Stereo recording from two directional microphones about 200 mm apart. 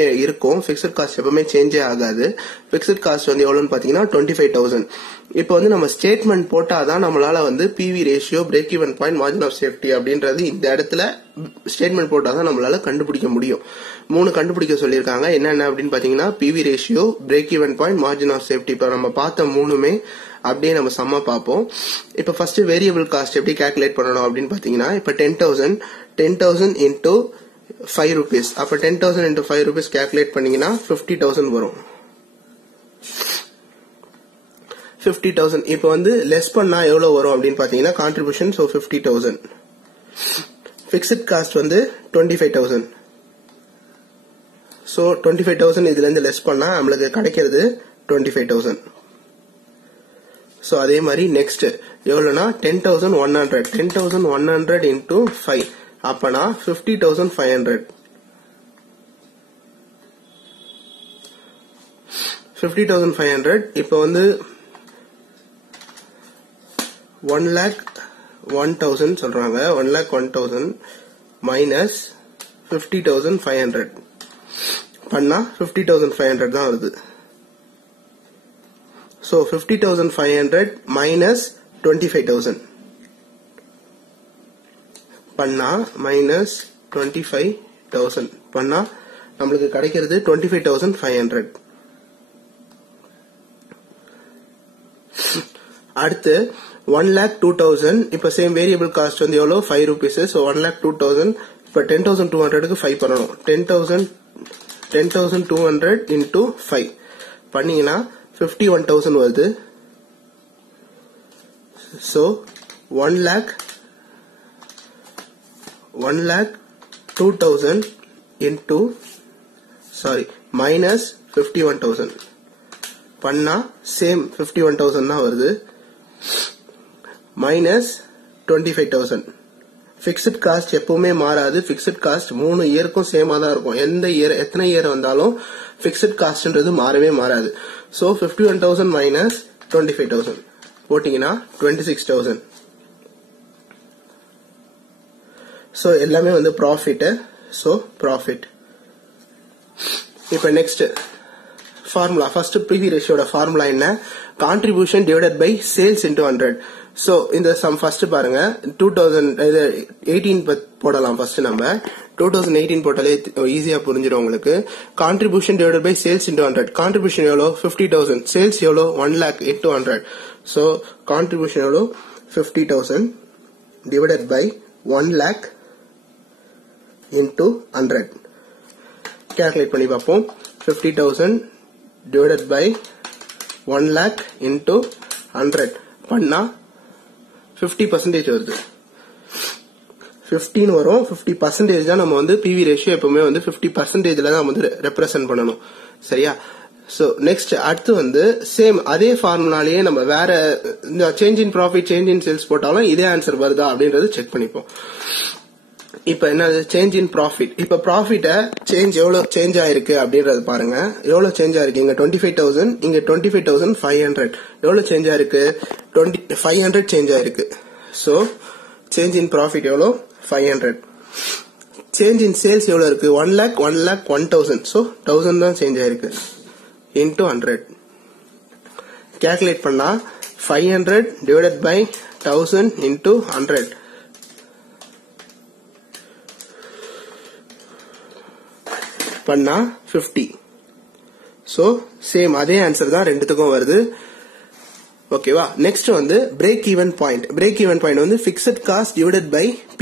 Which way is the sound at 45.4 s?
15° right (ahead or behind).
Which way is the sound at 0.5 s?
10° right (ahead or behind).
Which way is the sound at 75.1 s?
15° right (ahead or behind).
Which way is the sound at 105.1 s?
10° right (ahead or behind).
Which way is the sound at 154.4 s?
10° right (ahead or behind).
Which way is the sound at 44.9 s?
15° right (ahead or behind).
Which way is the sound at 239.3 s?
10° right (ahead or behind).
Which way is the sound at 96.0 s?
10° right (ahead or behind).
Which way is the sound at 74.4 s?
10° right (ahead or behind).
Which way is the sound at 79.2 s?
15° right (ahead or behind).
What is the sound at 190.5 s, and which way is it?
Speech, 15° right (ahead or behind).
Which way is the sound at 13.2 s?
25° right (ahead or behind).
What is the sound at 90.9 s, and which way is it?
Speech, 15° right (ahead or behind).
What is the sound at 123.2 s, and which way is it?
Speech, 15° right (ahead or behind).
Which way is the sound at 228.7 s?
10° right (ahead or behind).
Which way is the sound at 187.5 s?
10° right (ahead or behind).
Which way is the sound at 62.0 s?
10° right (ahead or behind).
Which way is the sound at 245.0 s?
10° right (ahead or behind).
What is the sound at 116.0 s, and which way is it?
Speech, 15° right (ahead or behind).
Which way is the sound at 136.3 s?
20° right (ahead or behind).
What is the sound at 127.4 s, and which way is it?
Speech, 10° right (ahead or behind).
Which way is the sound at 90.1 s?
15° right (ahead or behind).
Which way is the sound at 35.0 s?
15° right (ahead or behind).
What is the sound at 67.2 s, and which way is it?
Speech, 10° right (ahead or behind).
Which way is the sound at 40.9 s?
15° right (ahead or behind).